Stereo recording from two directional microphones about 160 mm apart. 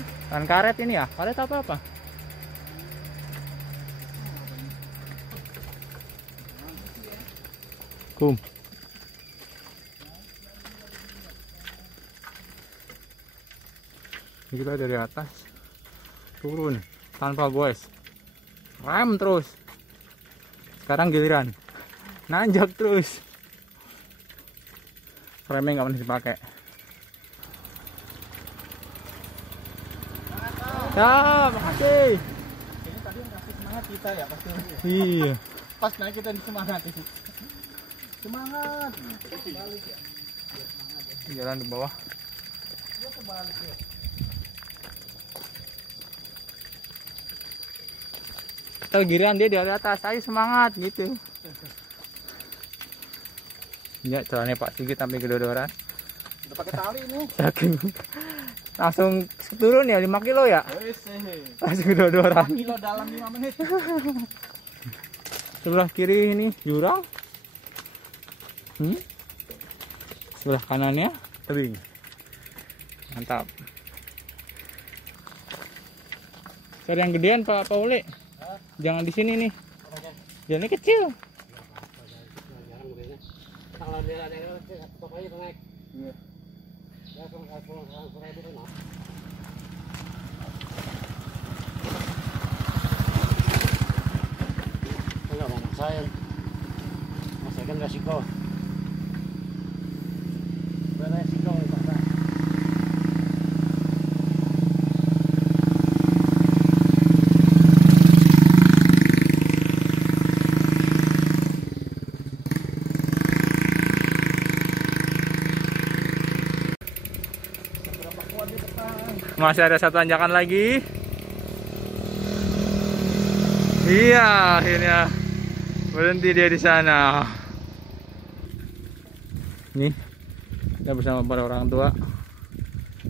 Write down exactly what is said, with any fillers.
Ikan karet ini ya? Karet apa-apa? Kum. Kita dari atas turun tanpa goes, rem terus. Sekarang giliran nanjak terus, remnya nggak pernah dipakai. Ya, makasih. Ini tadi ngasih semangat kita ya pasti. Iya. Pas naik kita disemangati. Semangat. Balik ya. Semangat. Jalan di bawah. Dia kebalik ya. Tergiran dia dari atas, ayo semangat gitu. Ya celananya Pak Sigit sampai kedodoran. Udah pakai tali ini. Saking langsung turun ya lima kilo ya. Langsung kedodoran. lima kilo dalam lima menit. Sebelah kiri ini jurang. Hmm? Sebelah kanannya tebing. Mantap. Cari yang gedean Pak Pauli. Jangan di sini nih. Jangan kecil. Kalau dia ada pokoknya naik. Iya. Ya kalau pulang sore itu kan. Enggak mau saya. Saya kan resiko. Beresiko Pak. Masih ada satu tanjakan lagi. Iya, akhirnya berhenti dia di sana. Nih, kita bersama para orang tua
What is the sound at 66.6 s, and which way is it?
Speech, 30° left (ahead or behind).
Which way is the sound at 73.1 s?
Centre (ahead or behind).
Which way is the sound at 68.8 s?
30° left (ahead or behind).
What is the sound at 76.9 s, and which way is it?
Speech, 45° left (ahead or behind).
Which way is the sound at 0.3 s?
15° left (ahead or behind).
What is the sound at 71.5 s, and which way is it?
Speech, 25° left (ahead or behind).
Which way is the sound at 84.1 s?
75° left (ahead or behind).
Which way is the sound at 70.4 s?
40° left (ahead or behind).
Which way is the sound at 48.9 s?
40° left (ahead or behind).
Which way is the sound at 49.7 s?
15° left (ahead or behind).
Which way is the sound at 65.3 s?
40° left (ahead or behind).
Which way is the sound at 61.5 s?
15° left (ahead or behind).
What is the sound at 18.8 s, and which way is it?
Speech, 25° left (ahead or behind).